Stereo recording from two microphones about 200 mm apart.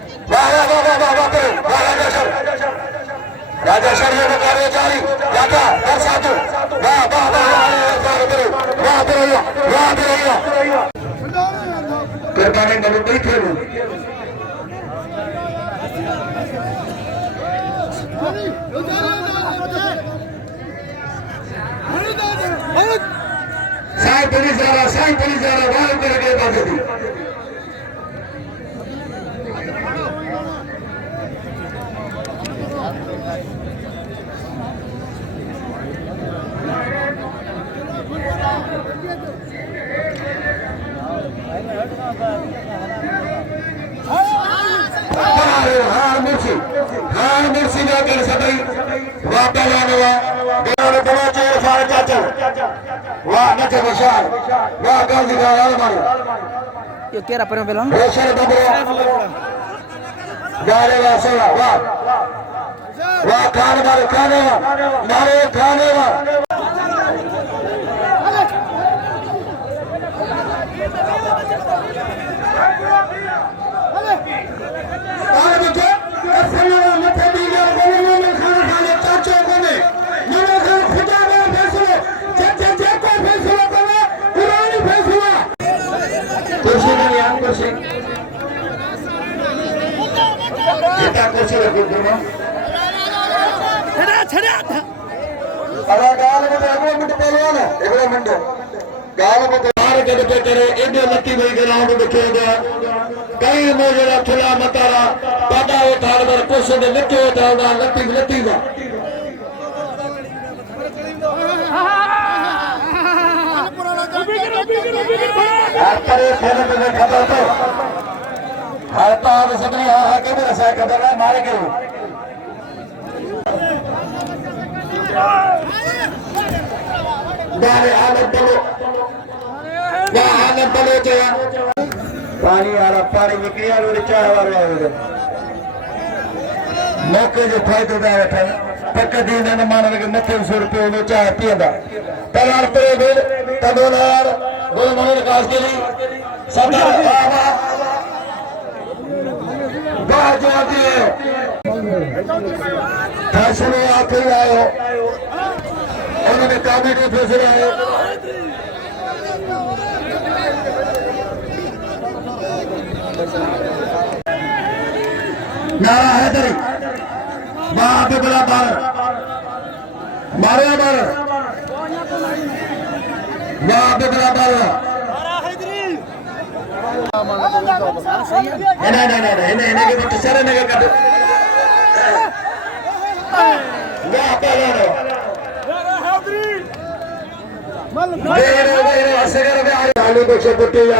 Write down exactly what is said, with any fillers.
Raja Syariah berkarya jari, jaga bersatu. Wah, wah, wah, wah, beraya, wah, beraya. Bermain dalam berikut. Saya polis jara, saya polis jara, baru kerja tadi. हाँ मिर्ची हाँ मिर्ची जाकर सभी वापस आने वाला बिहार बड़ा चेहरा फाड़ चाचा वाह नचे विशाल वाह गाजी का आलमारी ये क्या रहा पर बेलान विशाल बबरा गाले वाह सोला वाह वाह खाने वाले खाने वाले नारे खाने वाले kita kursi lagi rumah. Cepat cepat. Ada gaal में तो एक मिनट पहले ना एक मिनट गाल में तो बाहर के पे करे इंडिया लत्ती भाई के राउंड दिखे गया कई मोजरा थला मतारा पता उठार पर कुछ ने लिखे उठाना लत्ती लत्ती का आखिर खेल में खबर तो हरता है सबने आके भी ऐसा कर रहा है मारे के बारे आलम बोलो वाह आलम बोलो चला पानी आ रहा पानी निकली आ रही चाय वाला है मौके जो फायदे दे रहा है पक्का दिन ने मान लगे मत्थे सौ रुपये में चाय पिएगा तलार पे बिल तदोलार दो महीने काज के लिए सब बात आती है फैसले आखिर आए हो उन्होंने कमेटी फैसले आए नारा हैदरी वहां पे बड़ा बार मारे बार वहां पे बड़ा बार नहीं नहीं नहीं नहीं नहीं के तो सारे नहीं कर वहां पे लो मेरे मेरे असगर में आलू को छपटी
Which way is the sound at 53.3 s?
40° left (ahead or behind).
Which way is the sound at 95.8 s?
50° left (ahead or behind).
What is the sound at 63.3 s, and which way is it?
Speech, 55° left (ahead or behind).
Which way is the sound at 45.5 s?
60° left (ahead or behind).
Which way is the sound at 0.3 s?
60° right (ahead or behind).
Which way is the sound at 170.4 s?
45° left (ahead or behind).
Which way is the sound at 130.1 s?
45° left (ahead or behind).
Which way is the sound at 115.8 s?
40° left (ahead or behind).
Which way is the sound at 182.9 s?
35° right (ahead or behind).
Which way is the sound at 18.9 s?
25° left (ahead or behind).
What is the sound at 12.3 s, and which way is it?
A man's voice, 55° left (ahead or behind).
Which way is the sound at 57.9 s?
55° left (ahead or behind).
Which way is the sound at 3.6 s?
60° right (ahead or behind).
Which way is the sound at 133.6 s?
40° right (ahead or behind).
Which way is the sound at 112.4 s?
45° right (ahead or behind).